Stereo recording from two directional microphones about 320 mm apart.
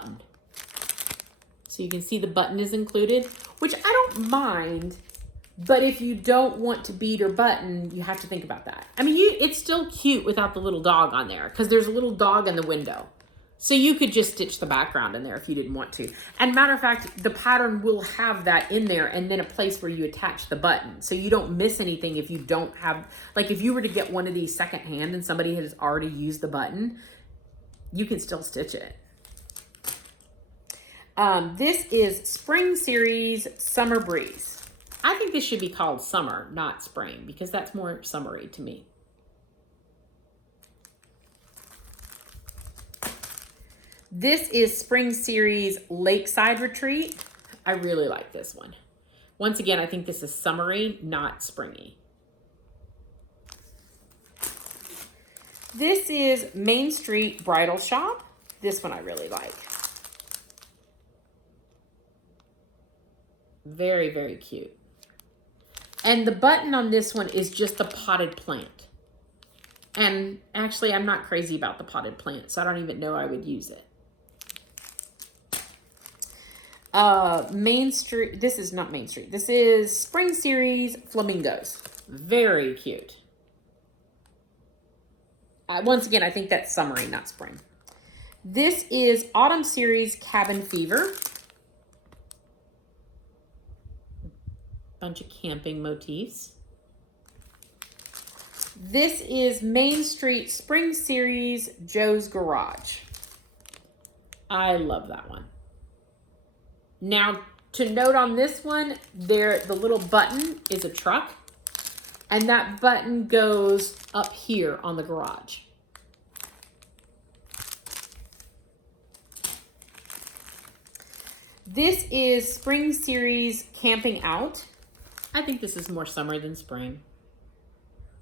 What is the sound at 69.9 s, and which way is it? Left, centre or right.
Speech, centre.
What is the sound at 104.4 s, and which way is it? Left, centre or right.
A woman's voice, centre.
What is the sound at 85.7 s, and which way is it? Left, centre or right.
A woman's voice, centre.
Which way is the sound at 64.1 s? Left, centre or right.
Centre.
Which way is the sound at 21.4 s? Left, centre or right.
Centre.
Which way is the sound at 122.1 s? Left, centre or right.
Centre.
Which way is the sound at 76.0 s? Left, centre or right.
Centre.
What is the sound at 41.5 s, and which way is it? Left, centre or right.
Crumpling, centre.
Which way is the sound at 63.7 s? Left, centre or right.
Centre.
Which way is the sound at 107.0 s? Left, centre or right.
Centre.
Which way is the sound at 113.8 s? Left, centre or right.
Centre.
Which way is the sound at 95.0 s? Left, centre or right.
Centre.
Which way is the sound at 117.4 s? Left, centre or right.
Centre.